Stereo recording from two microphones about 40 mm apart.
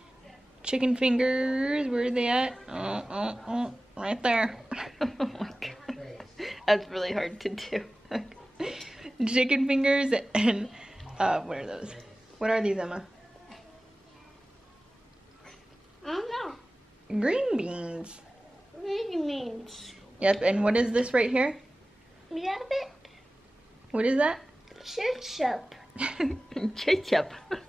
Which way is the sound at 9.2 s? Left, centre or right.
Right.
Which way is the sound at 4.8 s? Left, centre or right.
Centre.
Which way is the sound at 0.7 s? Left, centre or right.
Right.